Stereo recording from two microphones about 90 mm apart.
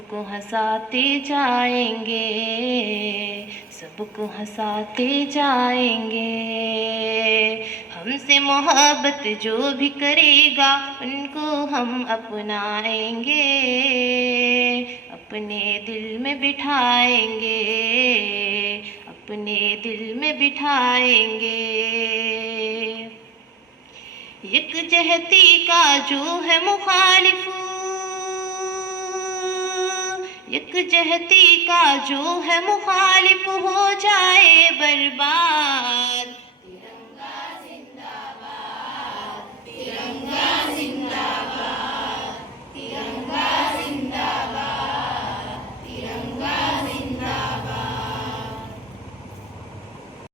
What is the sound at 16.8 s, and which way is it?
Music, 40° left (ahead or behind).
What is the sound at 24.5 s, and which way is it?
Speech, 40° left (ahead or behind).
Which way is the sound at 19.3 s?
30° left (ahead or behind).